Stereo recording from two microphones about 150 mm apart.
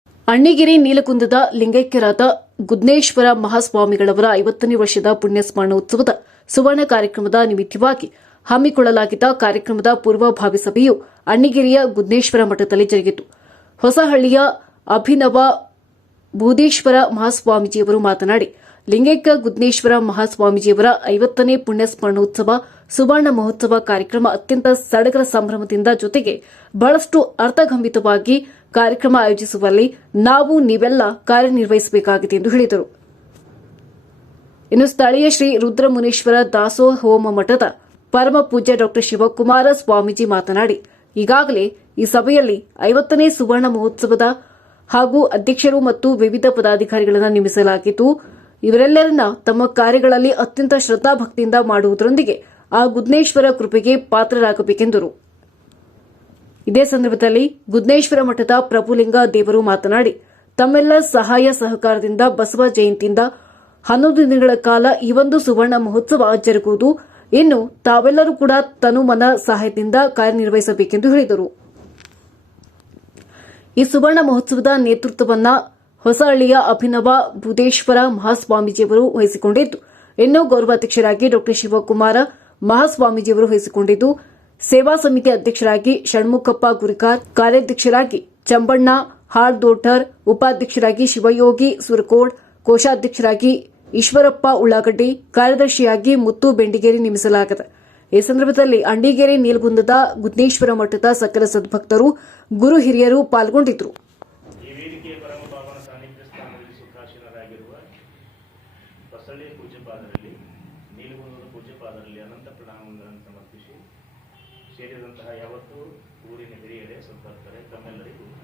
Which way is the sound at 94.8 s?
20° left (ahead or behind).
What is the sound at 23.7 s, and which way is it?
Speech, 10° left (ahead or behind).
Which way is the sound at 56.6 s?
10° left (ahead or behind).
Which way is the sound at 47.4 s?
15° left (ahead or behind).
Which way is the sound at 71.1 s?
15° left (ahead or behind).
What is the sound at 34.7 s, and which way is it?
Speech, 10° left (ahead or behind).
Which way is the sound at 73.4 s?
10° left (ahead or behind).